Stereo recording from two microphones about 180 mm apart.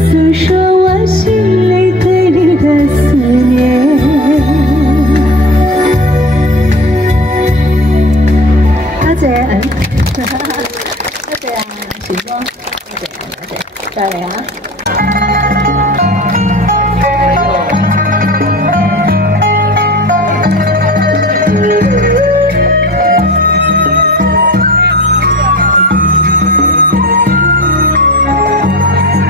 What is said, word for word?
诉说我心里对你的思念。多謝，多謝啊，全哥，多謝多謝，再嚟啊！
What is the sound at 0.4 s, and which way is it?
Music, 35° right (ahead or behind).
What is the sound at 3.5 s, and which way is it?
Music, 40° right (ahead or behind).